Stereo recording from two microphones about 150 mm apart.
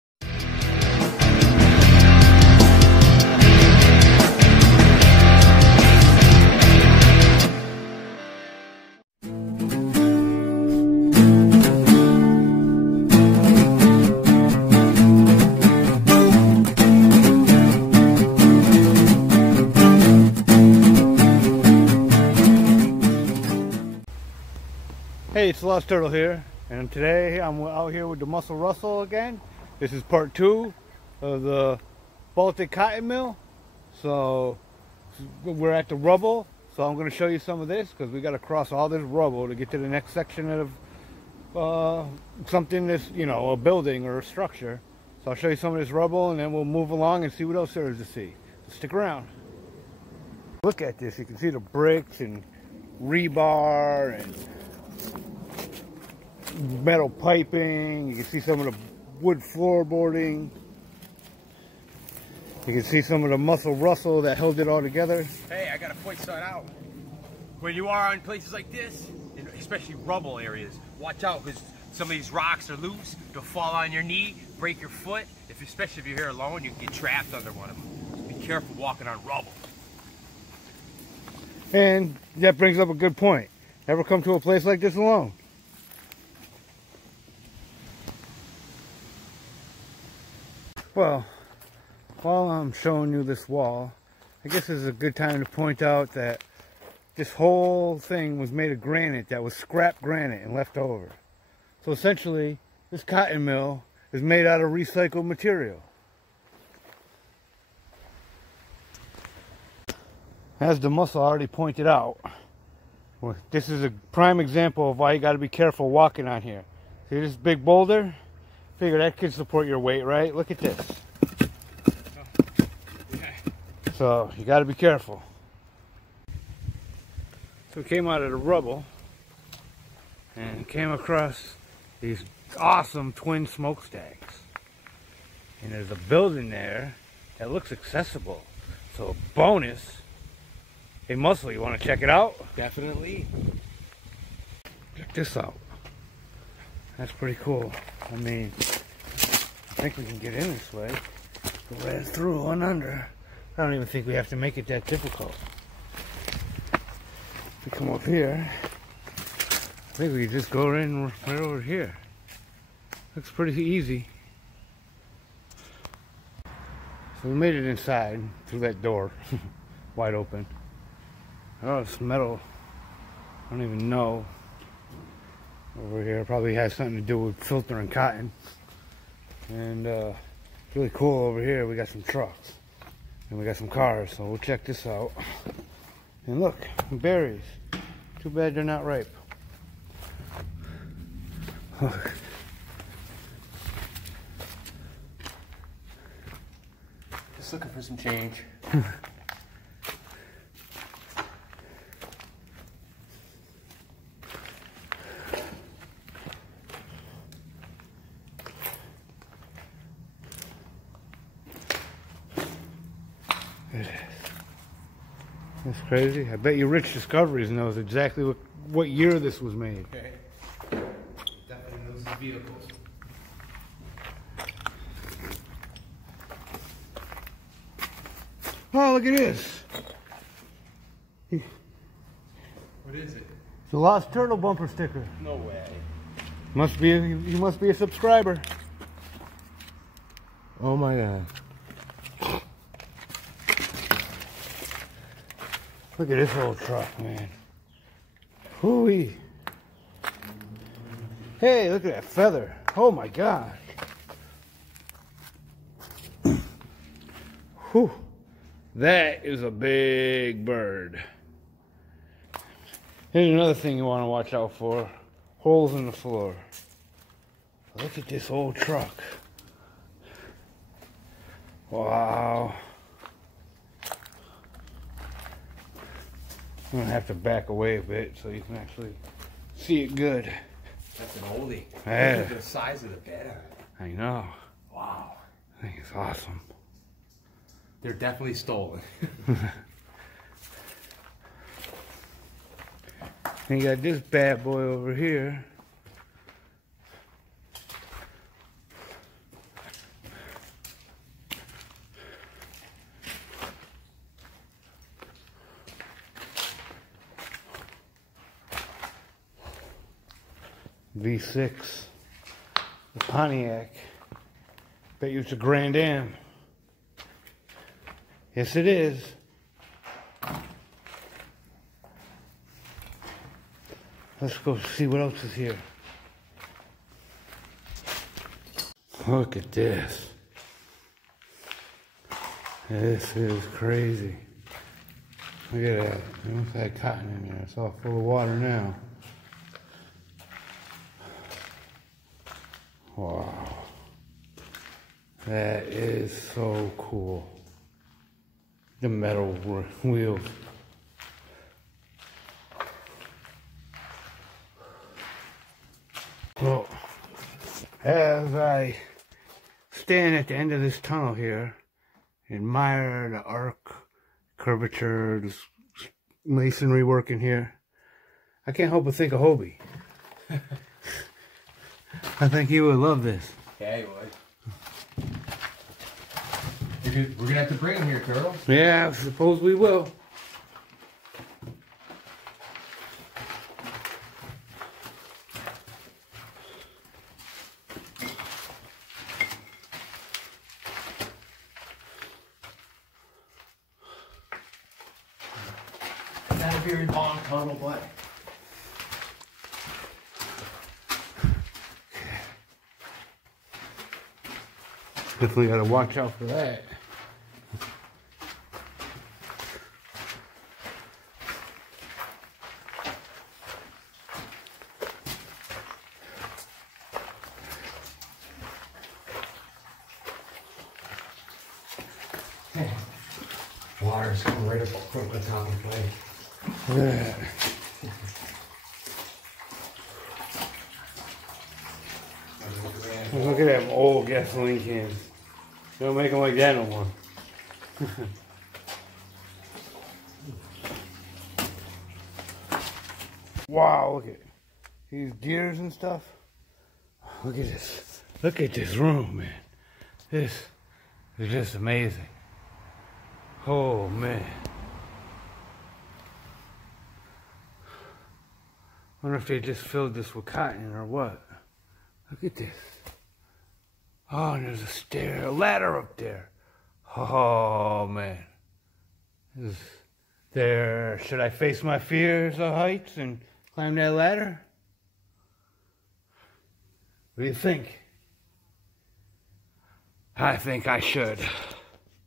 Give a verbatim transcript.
Hey, it's Lost Turtle here, and today I'm out here with the Muscle Russell again. This is part two of the Baltic Cotton Mill. So we're at the rubble, so I'm going to show you some of this because we got to cross all this rubble to get to the next section of uh, something that's, you know, a building or a structure. So I'll show you some of this rubble and then we'll move along and see what else there is to see. So stick around. Look at this, you can see the bricks and rebar and metal piping. You can see some of the wood floorboarding. You can see some of the Muscle Russell that held it all together. Hey, I gotta point something out. When you are in places like this, and especially rubble areas, watch out because some of these rocks are loose. They'll fall on your knee, break your foot. If, especially if you're here alone, you can get trapped under one of them. So be careful walking on rubble. And that brings up a good point. Ever come to a place like this alone? Well, while I'm showing you this wall, I guess this is a good time to point out that this whole thing was made of granite that was scrap granite and left over. So essentially, this cotton mill is made out of recycled material. As the Muscle already pointed out, this is a prime example of why you got to be careful walking on here. See this big boulder? Figure that could support your weight, right? Look at this. So you got to be careful. So we came out of the rubble and came across these awesome twin smokestacks. And there's a building there that looks accessible. So bonus. Hey Muscle, you want to check it out? Definitely. Check this out. That's pretty cool. I mean, I think we can get in this way. Go right through and under. I don't even think we have to make it that difficult. If we come up here, I think we can just go in right over here. Looks pretty easy. So we made it inside through that door. Wide open. Oh, it's metal. I don't even know. Over here probably has something to do with filtering cotton. And uh, really cool over here. We got some trucks and we got some cars, so we'll check this out. And look, berries. Too bad they're not ripe. Look. Just looking for some change. It is. That's crazy. I bet you Rich Discoveries knows exactly what, what year this was made. Okay. Definitely knows the vehicles. Oh, look at this. What is it? It's a Lost Turtle bumper sticker. No way. Must be. A, you must be a subscriber. Oh my God. Look at this old truck, man. Hooey. Hey, look at that feather. Oh my God. Whew. That is a big bird. Here's another thing you want to watch out for. Holes in the floor. Look at this old truck. Wow. I'm gonna have to back away a bit so you can actually see it good. That's an oldie. Yeah. Look at the size of the bed. I know. Wow. I think it's awesome. They're definitely stolen. And you got this bad boy over here. V six, the Pontiac. Bet you it's a Grand Am. Yes, it is. Let's go see what else is here. Look at this. This is crazy. Look at that. They must have had cotton in there. It's all full of water now. Wow. That is so cool. The metal wheels. Well, as I stand at the end of this tunnel here, admire the arc, curvature, this masonry work in here, I can't help but think of Hobie. I think he would love this. Yeah, he would. We're going to have to bring him here, Turtle. Yeah, I suppose we will. It's not a very long tunnel, but... Definitely got to watch out for that. Hey, water's coming right up from the top of the plate. Yeah. Look at them old gasoline cans. They don't make them like that no more. Wow, look at these gears and stuff. Look at this. Look at this room, man. This is just amazing. Oh, man. I wonder if they just filled this with cotton or what. Look at this. Oh, and there's a stair, a ladder up there. Oh, man. Is there, should I face my fears of heights and climb that ladder? What do you think? I think I should.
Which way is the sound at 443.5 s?
20° left (ahead or behind).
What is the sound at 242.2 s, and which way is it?
Dog, 45° right (ahead or behind).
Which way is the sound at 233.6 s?
20° right (ahead or behind).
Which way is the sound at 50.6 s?
20° left (ahead or behind).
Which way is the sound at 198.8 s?
10° left (ahead or behind).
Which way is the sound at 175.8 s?
5° left (ahead or behind).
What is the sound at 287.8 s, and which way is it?
Speech, 90° left.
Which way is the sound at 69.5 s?
10° right (ahead or behind).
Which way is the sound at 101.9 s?
30° left (ahead or behind).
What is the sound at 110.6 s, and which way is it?
Speech, 5° left (ahead or behind).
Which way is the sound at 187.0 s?
Centre (ahead or behind).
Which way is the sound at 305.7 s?
90° right.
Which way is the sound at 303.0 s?
60° right (ahead or behind).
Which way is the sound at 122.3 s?
20° right (ahead or behind).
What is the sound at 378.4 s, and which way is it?
Speech, 35° right (ahead or behind).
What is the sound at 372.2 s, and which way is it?
Speech, 20° right (ahead or behind).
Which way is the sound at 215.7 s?
10° left (ahead or behind).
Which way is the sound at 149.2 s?
35° right (ahead or behind).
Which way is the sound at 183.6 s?
15° left (ahead or behind).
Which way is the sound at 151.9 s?
20° left (ahead or behind).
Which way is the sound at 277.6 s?
5° right (ahead or behind).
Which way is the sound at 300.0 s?
70° right (ahead or behind).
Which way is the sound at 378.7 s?
20° right (ahead or behind).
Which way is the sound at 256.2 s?
25° left (ahead or behind).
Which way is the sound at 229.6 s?
10° left (ahead or behind).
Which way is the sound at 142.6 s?
55° left (ahead or behind).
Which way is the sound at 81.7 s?
25° left (ahead or behind).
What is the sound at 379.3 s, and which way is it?
Speech, 35° right (ahead or behind).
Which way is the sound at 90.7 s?
20° left (ahead or behind).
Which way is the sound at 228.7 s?
10° left (ahead or behind).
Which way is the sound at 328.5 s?
5° right (ahead or behind).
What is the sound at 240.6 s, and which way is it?
Speech, 35° right (ahead or behind).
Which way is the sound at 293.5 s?
10° left (ahead or behind).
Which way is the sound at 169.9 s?
15° left (ahead or behind).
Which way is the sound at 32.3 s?
10° right (ahead or behind).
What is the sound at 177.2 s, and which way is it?
Speech, 15° left (ahead or behind).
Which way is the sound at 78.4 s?
5° left (ahead or behind).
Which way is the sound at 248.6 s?
25° left (ahead or behind).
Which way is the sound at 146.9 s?
10° left (ahead or behind).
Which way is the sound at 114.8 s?
10° left (ahead or behind).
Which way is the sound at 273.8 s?
15° right (ahead or behind).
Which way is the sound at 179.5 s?
25° left (ahead or behind).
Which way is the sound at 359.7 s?
15° right (ahead or behind).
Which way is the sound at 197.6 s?
30° left (ahead or behind).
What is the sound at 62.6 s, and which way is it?
Speech, 20° left (ahead or behind).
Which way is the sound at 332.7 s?
10° right (ahead or behind).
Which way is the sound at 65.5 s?
Centre (ahead or behind).